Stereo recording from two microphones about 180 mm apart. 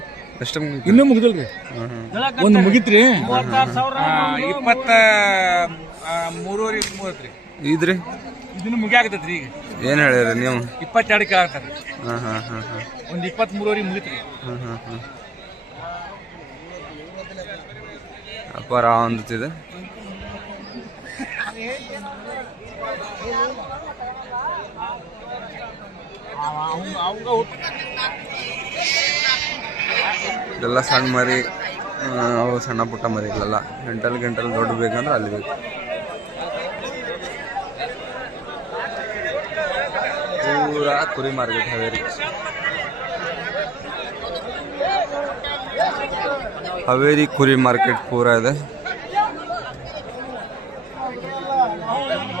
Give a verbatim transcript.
ಇನ್ನೂ ಮುಗಿದಿಲ್ರಿ, ಒಂದು ಮುಗಿತ್ರಿ ಇಪ್ಪತ್ತ ಮೂರುವರೆ ಮೂವತ್ತು ರೀ. ಇದ್ರಿ ಇದನ್ನು ಮುಗಿಯಾಗತ್ರಿ. ಈಗ ಏನ್ ಹೇಳ್ಯಾರ ನೀವು? ಇಪ್ಪತ್ತೆರಡಕ್ಕೆ ಆಗ್ತಾರೆ. ಹಾಂ ಹಾಂ ಹಾಂ ಹಾಂ ಒಂದು ಇಪ್ಪತ್ತ್ ಮೂರುವರೆಗೆ ಮುಗಿತ್ರಿ. ಹಾಂ ಹಾಂ ಹಾಂ ಅಪಾರ ಅಂದಿದೆ. ಎಲ್ಲ ಸಣ್ಣ ಮರಿ, ಅವು ಸಣ್ಣ ಪುಟ್ಟ ಮರಿಗಳೆಲ್ಲ ಗಂಟಲ್ ಗಂಟಲ್ ದೊಡ್ಡ ಬೇಕಂದ್ರೆ ಅಲ್ಲಿ ಬೇಕು. ಪೂರಾ ಕುರಿ ಮಾರ್ಕೆಟ್ ಹಾವೇರಿ. ಹಾವೇರಿ ಕುರಿ ಮಾರ್ಕೆಟ್ ಪೂರಾ ಇದೆ.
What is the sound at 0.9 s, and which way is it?
Speech, 40° right (ahead or behind).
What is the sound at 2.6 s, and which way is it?
Speech, 40° right (ahead or behind).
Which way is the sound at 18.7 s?
Centre (ahead or behind).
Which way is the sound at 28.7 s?
70° left (ahead or behind).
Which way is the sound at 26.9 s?
30° left (ahead or behind).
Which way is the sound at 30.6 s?
Centre (ahead or behind).